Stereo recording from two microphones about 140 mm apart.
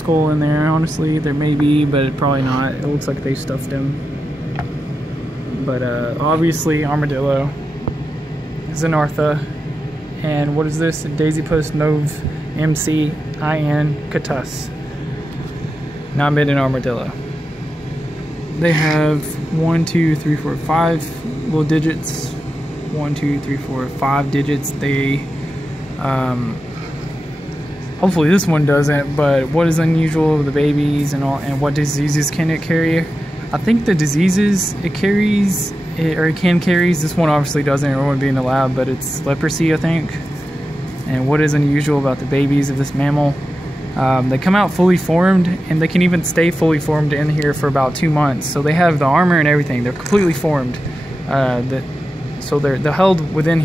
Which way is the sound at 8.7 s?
5° right (ahead or behind).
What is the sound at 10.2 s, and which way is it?
Speech, 15° right (ahead or behind).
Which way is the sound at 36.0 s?
Centre (ahead or behind).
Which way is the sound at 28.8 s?
20° left (ahead or behind).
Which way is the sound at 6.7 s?
15° right (ahead or behind).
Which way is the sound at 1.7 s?
40° right (ahead or behind).